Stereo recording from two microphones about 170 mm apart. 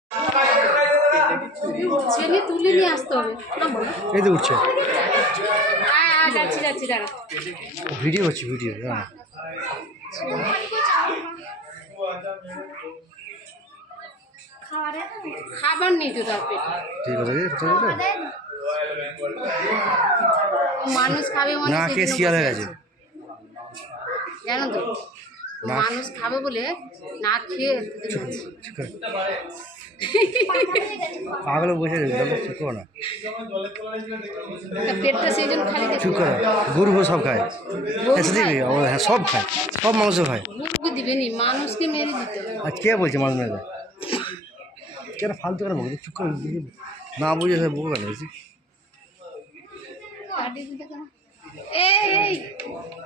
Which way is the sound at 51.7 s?
35° left (ahead or behind).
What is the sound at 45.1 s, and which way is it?
Speech, 20° left (ahead or behind).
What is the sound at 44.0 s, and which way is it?
Sneeze, 30° left (ahead or behind).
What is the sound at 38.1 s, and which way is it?
Speech, centre (ahead or behind).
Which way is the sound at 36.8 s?
10° left (ahead or behind).